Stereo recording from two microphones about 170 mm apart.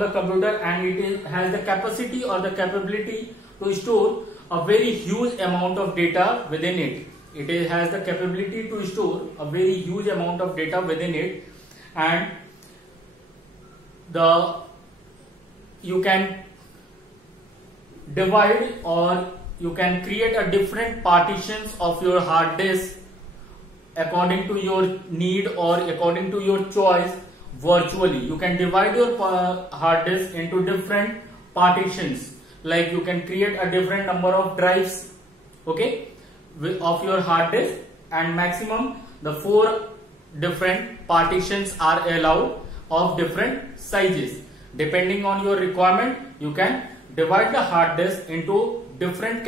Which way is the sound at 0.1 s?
5° left (ahead or behind).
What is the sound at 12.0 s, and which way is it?
A man's voice, 10° left (ahead or behind).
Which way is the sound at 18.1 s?
10° left (ahead or behind).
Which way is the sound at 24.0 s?
10° left (ahead or behind).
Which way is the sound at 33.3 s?
10° left (ahead or behind).